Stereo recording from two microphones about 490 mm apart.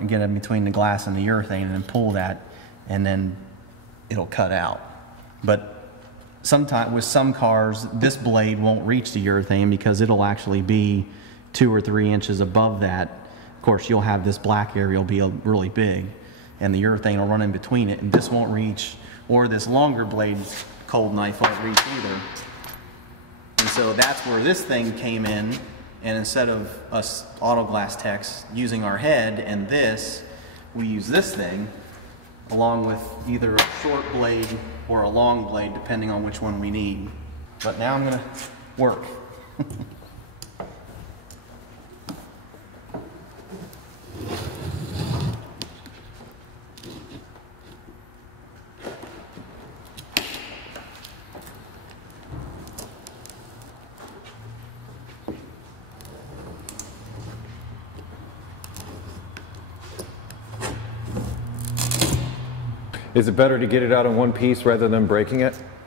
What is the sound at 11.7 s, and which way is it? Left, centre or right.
Speech, right.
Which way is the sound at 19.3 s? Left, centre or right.
Right.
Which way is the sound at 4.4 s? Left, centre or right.
Right.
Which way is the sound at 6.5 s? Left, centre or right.
Right.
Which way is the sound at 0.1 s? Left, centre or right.
Right.